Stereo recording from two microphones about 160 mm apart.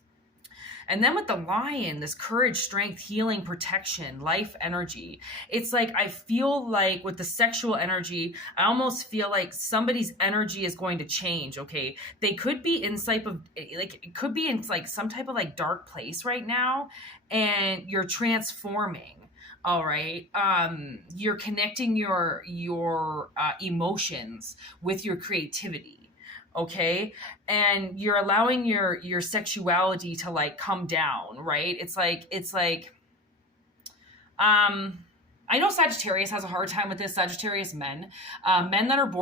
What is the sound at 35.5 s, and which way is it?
A woman's voice, 40° right (ahead or behind).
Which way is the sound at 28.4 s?
30° right (ahead or behind).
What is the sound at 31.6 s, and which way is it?
A woman's voice, 40° right (ahead or behind).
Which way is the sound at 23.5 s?
35° right (ahead or behind).